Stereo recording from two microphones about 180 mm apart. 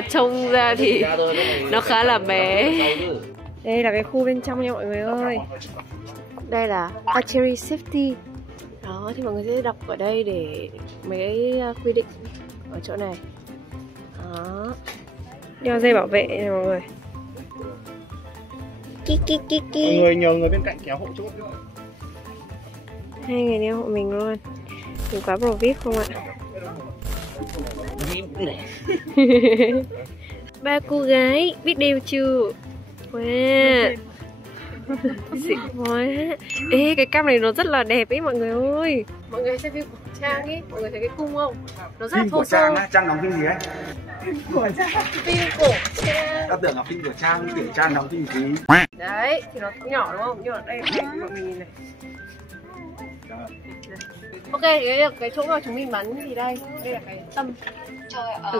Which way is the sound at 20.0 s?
40° left (ahead or behind).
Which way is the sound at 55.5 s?
30° right (ahead or behind).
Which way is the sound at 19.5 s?
5° right (ahead or behind).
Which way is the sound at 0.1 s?
5° left (ahead or behind).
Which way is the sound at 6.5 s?
15° right (ahead or behind).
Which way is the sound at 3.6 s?
5° right (ahead or behind).